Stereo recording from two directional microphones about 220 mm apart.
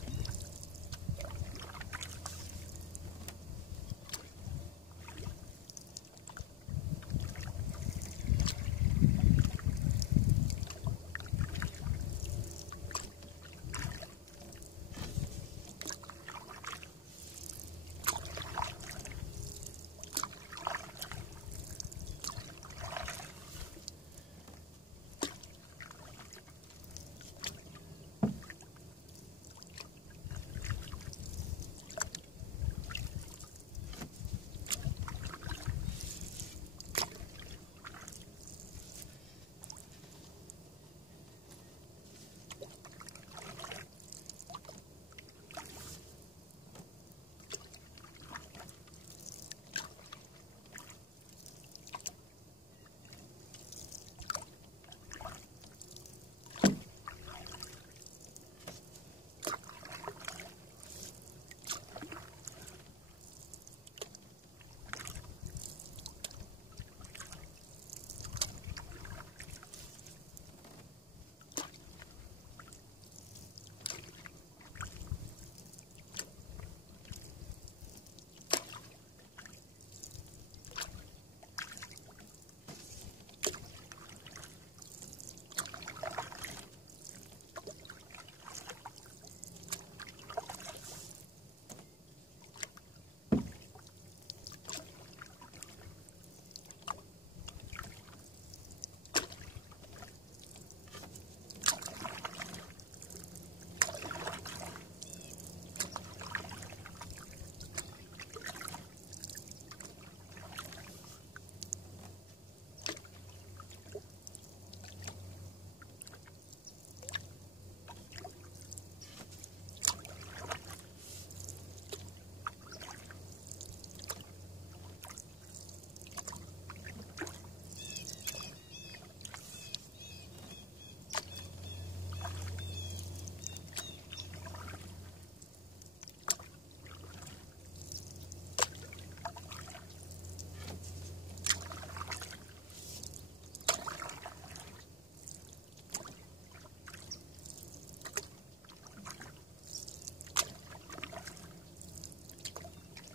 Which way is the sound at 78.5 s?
20° left (ahead or behind).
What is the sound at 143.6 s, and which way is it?
Trickle, 20° right (ahead or behind).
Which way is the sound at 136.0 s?
25° left (ahead or behind).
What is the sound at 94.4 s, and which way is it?
Boat, 25° left (ahead or behind).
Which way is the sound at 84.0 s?
10° right (ahead or behind).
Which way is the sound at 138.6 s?
20° left (ahead or behind).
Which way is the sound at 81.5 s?
15° left (ahead or behind).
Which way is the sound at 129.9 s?
45° left (ahead or behind).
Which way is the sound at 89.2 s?
20° right (ahead or behind).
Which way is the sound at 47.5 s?
20° left (ahead or behind).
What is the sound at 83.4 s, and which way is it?
Boat, 25° right (ahead or behind).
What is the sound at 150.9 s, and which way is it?
Boat, 10° right (ahead or behind).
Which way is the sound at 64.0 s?
25° right (ahead or behind).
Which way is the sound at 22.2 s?
20° right (ahead or behind).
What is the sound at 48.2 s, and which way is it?
Pour, 10° left (ahead or behind).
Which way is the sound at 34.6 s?
15° right (ahead or behind).